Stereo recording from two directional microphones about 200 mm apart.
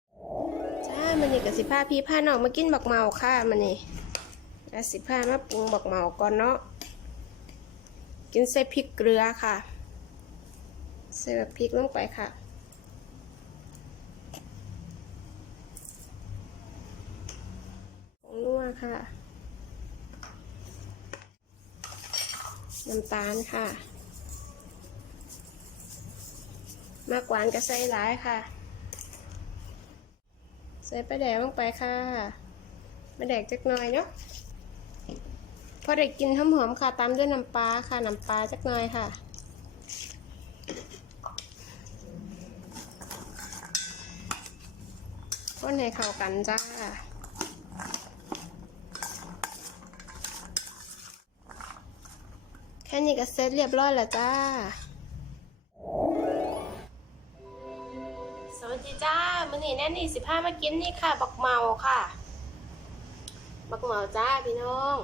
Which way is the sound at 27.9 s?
55° left (ahead or behind).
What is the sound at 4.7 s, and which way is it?
A woman's voice, 50° left (ahead or behind).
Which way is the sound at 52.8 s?
35° left (ahead or behind).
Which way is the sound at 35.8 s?
40° left (ahead or behind).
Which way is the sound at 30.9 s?
30° left (ahead or behind).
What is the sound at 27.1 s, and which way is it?
A woman's voice, 40° left (ahead or behind).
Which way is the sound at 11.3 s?
40° left (ahead or behind).